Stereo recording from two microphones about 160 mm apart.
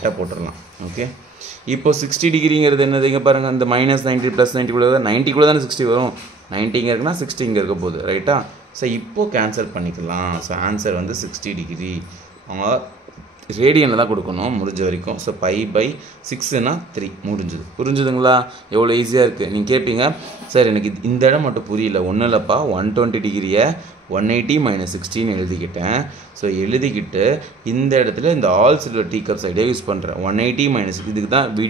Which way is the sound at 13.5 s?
35° right (ahead or behind).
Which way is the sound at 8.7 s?
50° right (ahead or behind).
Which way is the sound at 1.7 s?
45° right (ahead or behind).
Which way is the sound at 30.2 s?
45° right (ahead or behind).